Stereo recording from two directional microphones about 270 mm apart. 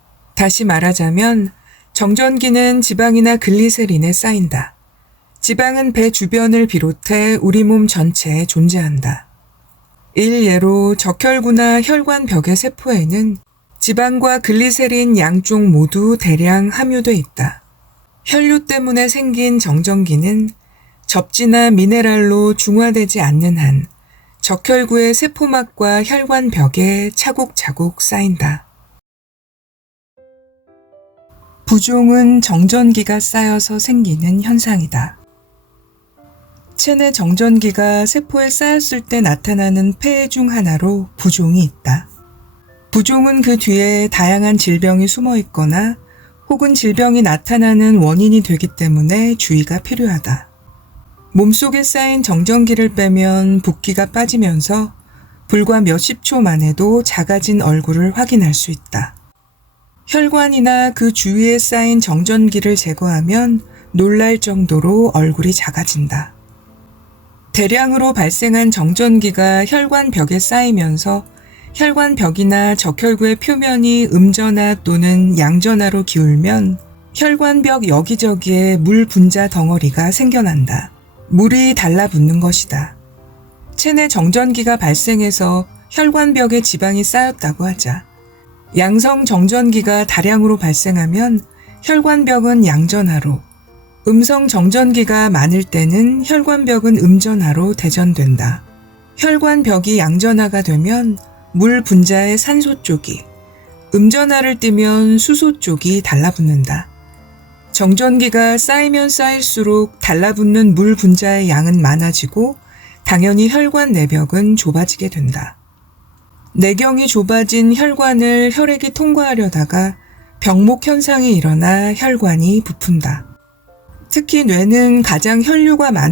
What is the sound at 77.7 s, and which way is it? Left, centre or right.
Speech, right.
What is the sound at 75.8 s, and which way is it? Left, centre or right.
Speech, right.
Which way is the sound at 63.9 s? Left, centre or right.
Right.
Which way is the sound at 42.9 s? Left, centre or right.
Right.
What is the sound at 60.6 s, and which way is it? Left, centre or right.
Speech, right.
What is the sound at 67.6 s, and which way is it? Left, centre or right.
Speech, right.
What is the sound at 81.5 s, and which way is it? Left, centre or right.
Speech, right.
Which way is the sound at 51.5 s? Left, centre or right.
Right.